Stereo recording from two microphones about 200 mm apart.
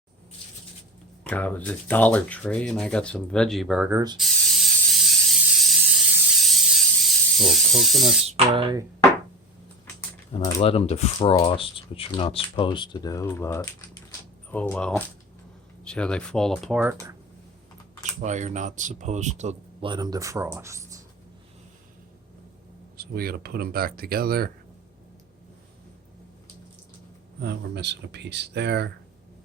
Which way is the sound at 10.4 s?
30° left (ahead or behind).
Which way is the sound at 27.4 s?
55° right (ahead or behind).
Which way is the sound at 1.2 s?
5° left (ahead or behind).